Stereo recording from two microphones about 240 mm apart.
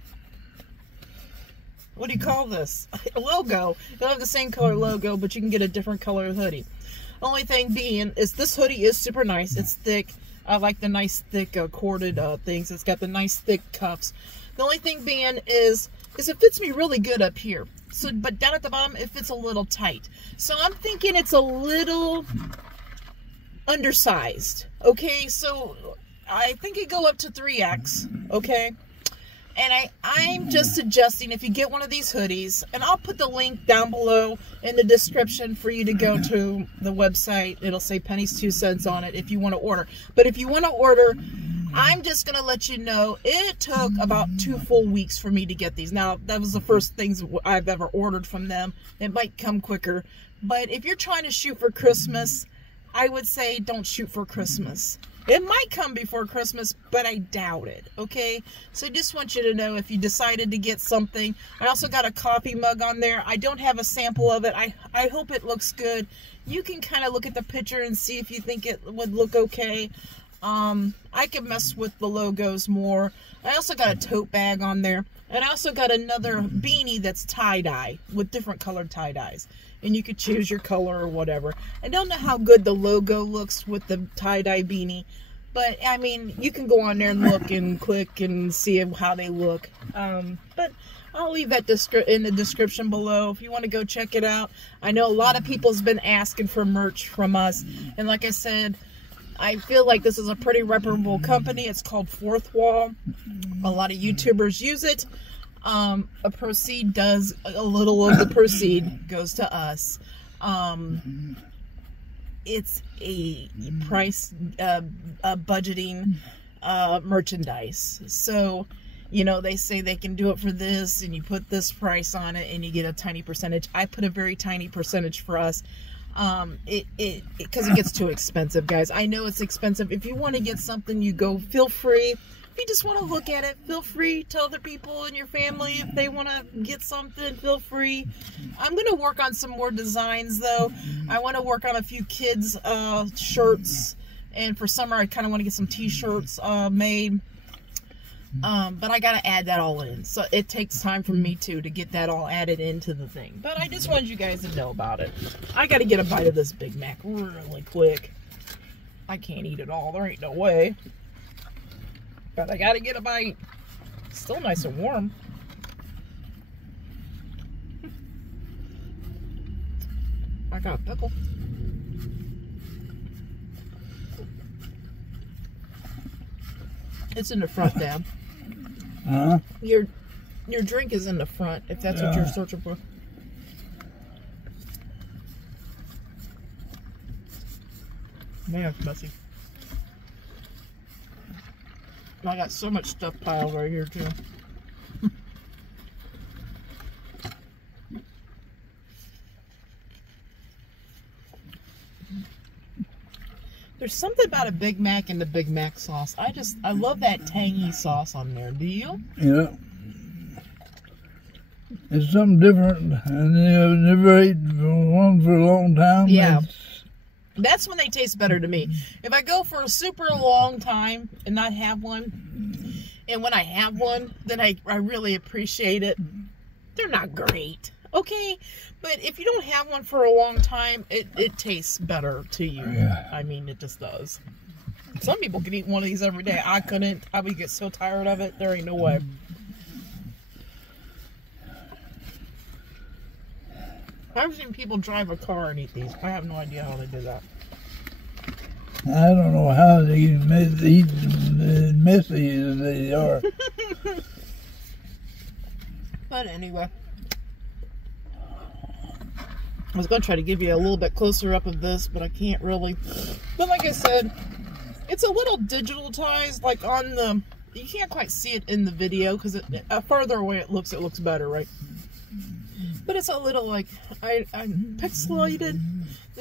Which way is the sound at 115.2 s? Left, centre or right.
Right.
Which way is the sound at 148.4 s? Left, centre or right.
Right.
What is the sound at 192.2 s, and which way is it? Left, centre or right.
Speech, right.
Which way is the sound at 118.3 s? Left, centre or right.
Right.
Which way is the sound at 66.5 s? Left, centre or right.
Right.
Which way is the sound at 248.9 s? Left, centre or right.
Centre.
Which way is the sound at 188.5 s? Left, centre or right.
Right.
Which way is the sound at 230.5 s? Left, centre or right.
Right.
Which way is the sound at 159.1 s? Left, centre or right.
Right.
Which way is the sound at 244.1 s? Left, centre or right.
Right.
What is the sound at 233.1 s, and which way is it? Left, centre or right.
Speech, right.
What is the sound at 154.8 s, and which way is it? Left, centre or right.
Speech, right.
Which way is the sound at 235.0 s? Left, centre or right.
Right.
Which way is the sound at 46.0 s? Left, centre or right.
Right.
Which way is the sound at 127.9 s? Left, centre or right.
Right.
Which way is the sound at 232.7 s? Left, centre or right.
Centre.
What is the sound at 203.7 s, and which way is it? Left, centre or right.
Speech, right.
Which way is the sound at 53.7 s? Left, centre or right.
Right.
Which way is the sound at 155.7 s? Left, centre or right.
Right.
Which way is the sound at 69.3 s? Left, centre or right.
Right.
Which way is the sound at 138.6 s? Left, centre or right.
Right.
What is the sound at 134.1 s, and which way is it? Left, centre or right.
Speech, right.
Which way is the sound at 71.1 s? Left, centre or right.
Right.